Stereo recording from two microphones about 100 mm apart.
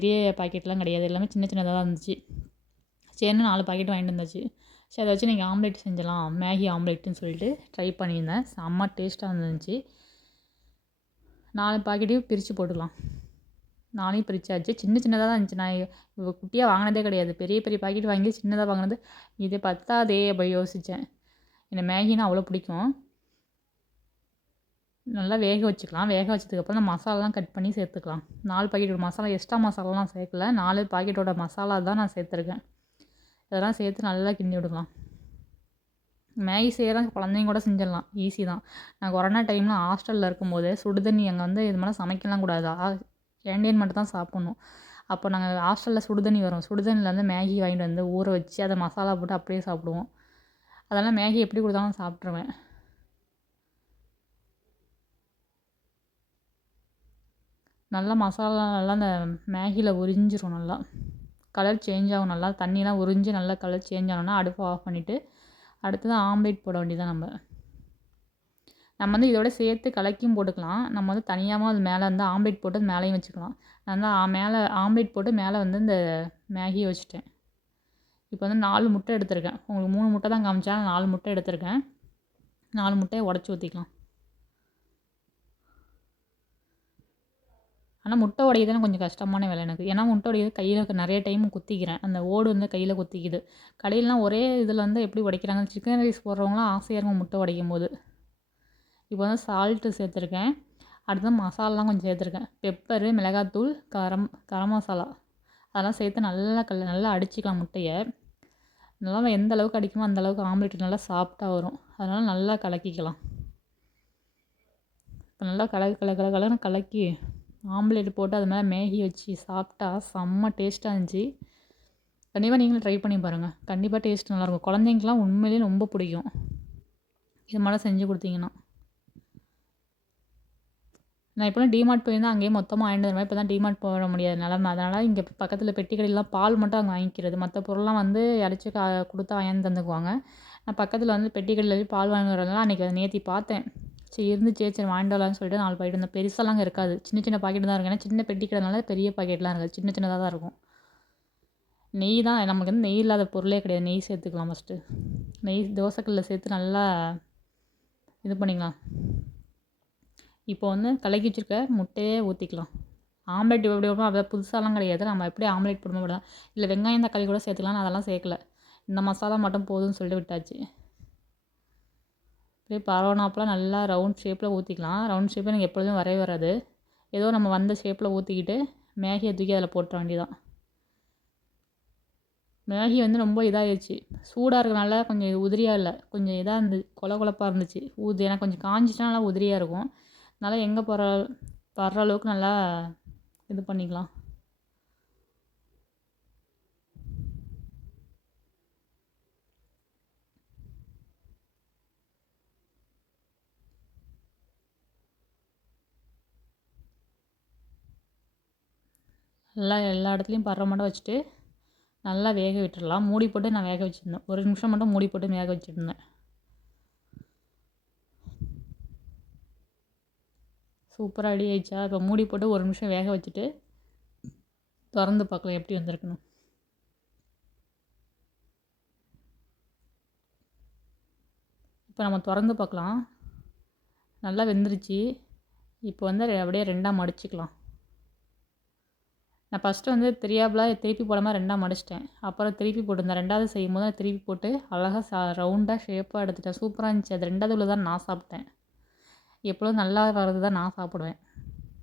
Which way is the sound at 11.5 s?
45° left (ahead or behind).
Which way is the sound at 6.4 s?
90° left.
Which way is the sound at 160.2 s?
65° left (ahead or behind).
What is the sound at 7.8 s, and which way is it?
A woman's voice, 35° left (ahead or behind).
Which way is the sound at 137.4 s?
50° left (ahead or behind).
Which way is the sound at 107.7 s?
60° left (ahead or behind).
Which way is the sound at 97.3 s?
55° left (ahead or behind).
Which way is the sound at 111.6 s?
40° left (ahead or behind).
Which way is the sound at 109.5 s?
55° left (ahead or behind).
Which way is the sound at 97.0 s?
30° left (ahead or behind).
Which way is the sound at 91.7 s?
65° left (ahead or behind).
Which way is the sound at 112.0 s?
60° left (ahead or behind).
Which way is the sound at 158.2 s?
45° left (ahead or behind).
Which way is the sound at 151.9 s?
55° left (ahead or behind).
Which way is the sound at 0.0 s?
90° left.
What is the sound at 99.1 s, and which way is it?
Speech, 50° left (ahead or behind).